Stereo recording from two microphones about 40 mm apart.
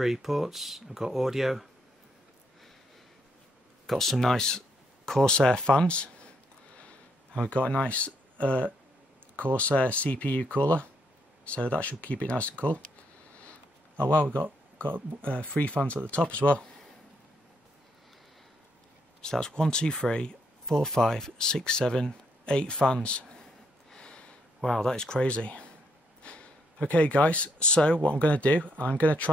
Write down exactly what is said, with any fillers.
Three ports. I've got audio. Got some nice Corsair fans. I've got a nice uh, Corsair C P U cooler, so that should keep it nice and cool. Oh well, we've got got uh, three fans at the top as well. So that's one, two, three, four, five, six, seven, eight fans. Wow, that is crazy. Okay guys, so what I'm going to do, I'm going to try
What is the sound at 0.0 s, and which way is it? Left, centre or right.
Speech, centre.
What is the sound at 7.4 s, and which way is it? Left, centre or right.
Speech, left.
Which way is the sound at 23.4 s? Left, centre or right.
Centre.